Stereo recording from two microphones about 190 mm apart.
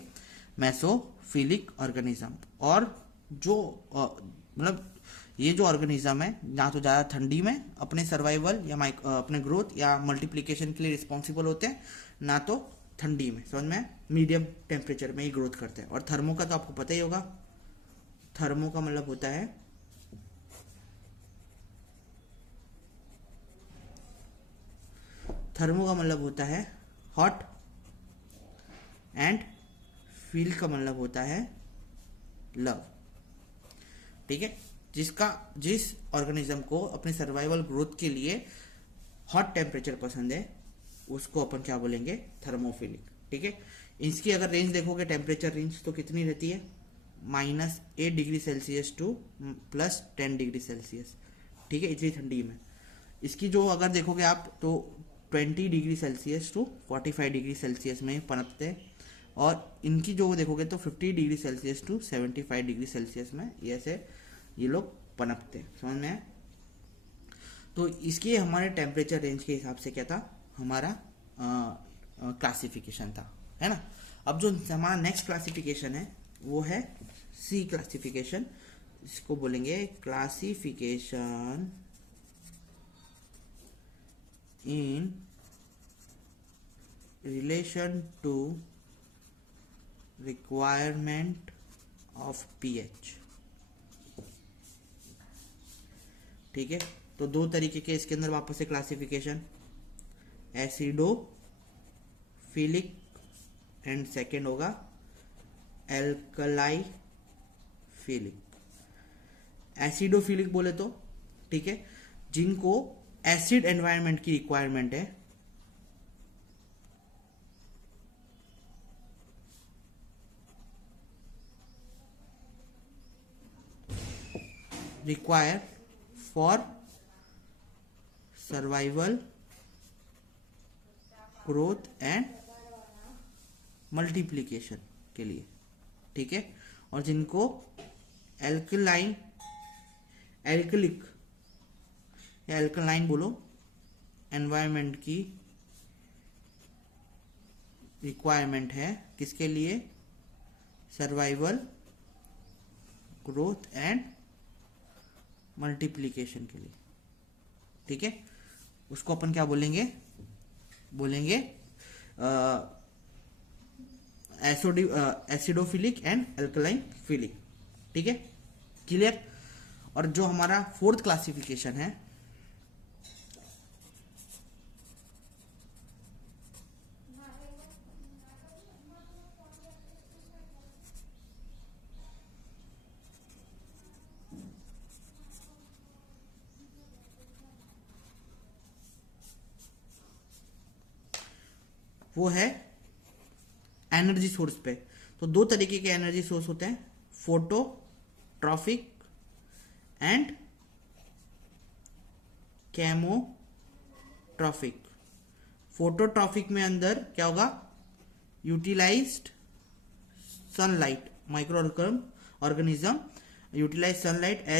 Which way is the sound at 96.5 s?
55° left (ahead or behind).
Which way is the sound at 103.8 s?
50° left (ahead or behind).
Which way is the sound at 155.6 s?
45° left (ahead or behind).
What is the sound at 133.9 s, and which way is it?
Speech, 50° left (ahead or behind).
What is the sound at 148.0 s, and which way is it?
Speech, 50° left (ahead or behind).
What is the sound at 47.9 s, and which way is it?
A man's voice, 50° left (ahead or behind).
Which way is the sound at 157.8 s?
50° left (ahead or behind).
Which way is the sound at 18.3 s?
55° left (ahead or behind).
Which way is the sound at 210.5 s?
45° left (ahead or behind).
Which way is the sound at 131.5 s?
50° left (ahead or behind).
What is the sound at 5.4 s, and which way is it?
Speech, 55° left (ahead or behind).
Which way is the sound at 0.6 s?
50° left (ahead or behind).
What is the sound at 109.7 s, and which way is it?
A man's voice, 50° left (ahead or behind).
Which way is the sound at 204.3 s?
45° left (ahead or behind).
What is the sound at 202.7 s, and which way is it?
Speech, 50° left (ahead or behind).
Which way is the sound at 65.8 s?
55° left (ahead or behind).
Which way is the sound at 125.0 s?
50° left (ahead or behind).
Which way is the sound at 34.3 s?
45° left (ahead or behind).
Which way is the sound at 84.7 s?
50° left (ahead or behind).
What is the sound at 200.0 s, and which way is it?
Speech, 50° left (ahead or behind).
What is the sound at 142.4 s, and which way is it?
Speech, 45° left (ahead or behind).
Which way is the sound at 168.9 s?
50° left (ahead or behind).